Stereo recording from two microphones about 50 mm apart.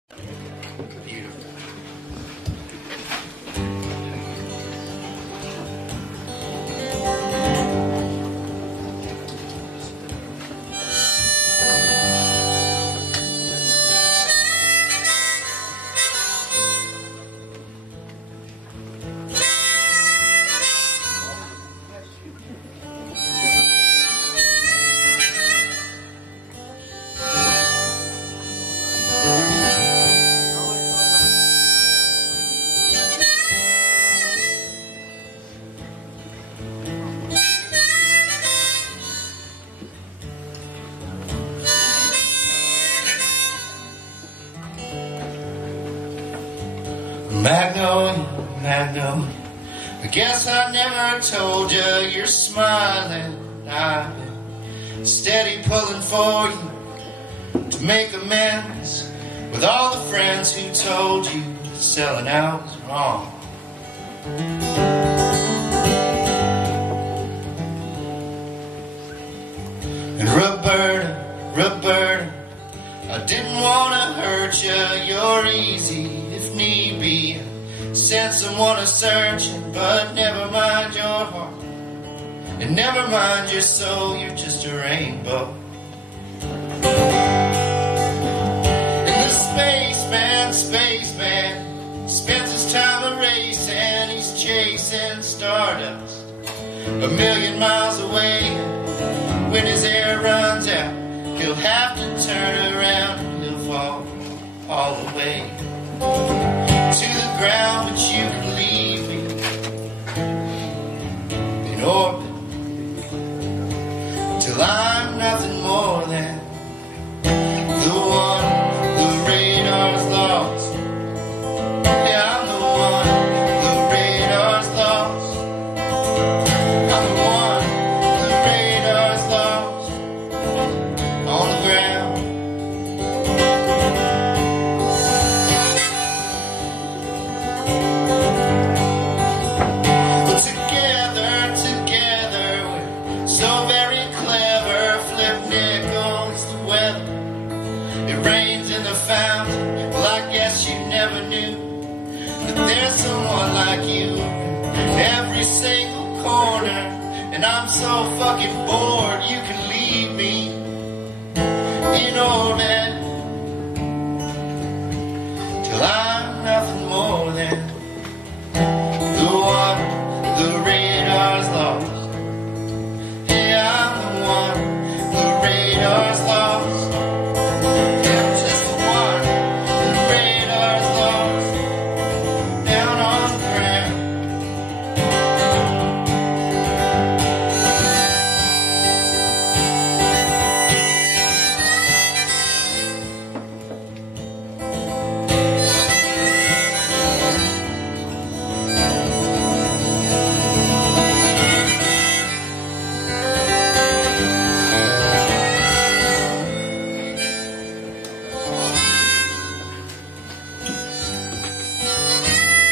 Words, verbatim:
Beautiful. Magnolia, Magnolia, I guess I never told you you're smiling. I've been steady pulling for you to make amends with all the friends who told you that selling out was wrong. And Roberta, Roberta, I didn't want to hurt you, you're easy if need be. Send someone a searching, but never mind your heart, and never mind your soul, you're just a rainbow. And the spaceman, spaceman, spends his time erasing, he's chasing stardust a million miles away. When his air runs out, he'll have to turn around and he'll fall all the way to the ground, but you can leave me in orbit till I'm nothing more than the one the radar's lost. Yeah, I'm the one the radar's lost. I'm the one the radar's lost on the ground. There's someone like you in every single corner, and I'm so fucking bored you can leave me in orbit till I'm nothing more than the one the radar's lost. Yeah, I'm the one the radar's lost.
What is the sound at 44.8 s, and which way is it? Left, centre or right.
Music, right.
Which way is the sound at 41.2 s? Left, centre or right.
Right.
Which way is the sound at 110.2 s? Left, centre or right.
Right.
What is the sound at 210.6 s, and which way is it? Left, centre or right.
Harmonica, right.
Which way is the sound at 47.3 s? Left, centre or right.
Right.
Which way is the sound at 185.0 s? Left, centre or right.
Right.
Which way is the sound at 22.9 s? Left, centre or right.
Right.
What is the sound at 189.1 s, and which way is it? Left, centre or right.
Music, right.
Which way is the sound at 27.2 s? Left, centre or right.
Right.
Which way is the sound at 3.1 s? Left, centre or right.
Right.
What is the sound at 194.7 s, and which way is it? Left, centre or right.
Harmonica, right.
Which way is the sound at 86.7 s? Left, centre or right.
Right.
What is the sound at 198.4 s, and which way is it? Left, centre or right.
Music, right.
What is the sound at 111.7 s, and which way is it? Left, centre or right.
Music, right.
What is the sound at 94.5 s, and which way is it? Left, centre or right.
Music, right.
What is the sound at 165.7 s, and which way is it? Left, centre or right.
Music, right.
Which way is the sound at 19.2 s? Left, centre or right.
Right.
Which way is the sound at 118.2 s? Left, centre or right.
Right.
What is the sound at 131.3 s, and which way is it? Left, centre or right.
Music, right.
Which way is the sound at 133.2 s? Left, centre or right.
Right.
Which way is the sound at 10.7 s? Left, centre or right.
Right.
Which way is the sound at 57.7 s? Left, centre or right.
Right.